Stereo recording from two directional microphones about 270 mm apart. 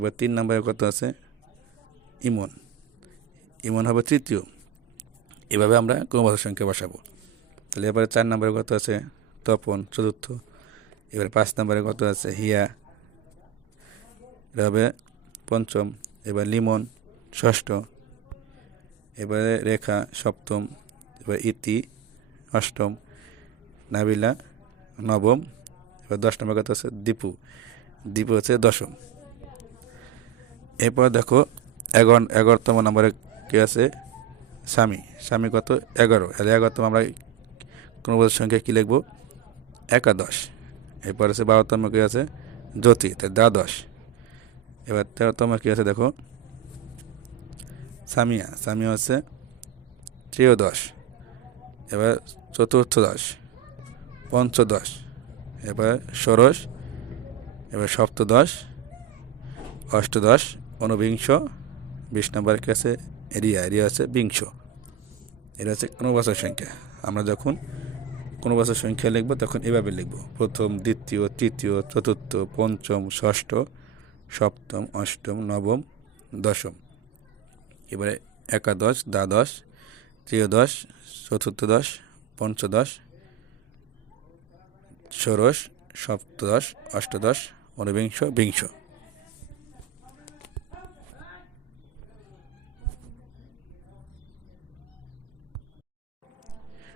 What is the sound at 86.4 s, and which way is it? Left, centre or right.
Speech, right.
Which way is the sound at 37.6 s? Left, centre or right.
Right.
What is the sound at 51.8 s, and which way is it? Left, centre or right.
Speech, right.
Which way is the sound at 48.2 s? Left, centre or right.
Right.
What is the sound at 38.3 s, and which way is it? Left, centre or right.
Speech, right.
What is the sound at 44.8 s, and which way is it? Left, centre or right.
Speech, right.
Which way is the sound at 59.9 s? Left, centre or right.
Right.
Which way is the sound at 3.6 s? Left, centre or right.
Right.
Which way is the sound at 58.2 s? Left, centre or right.
Right.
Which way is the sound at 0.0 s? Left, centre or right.
Right.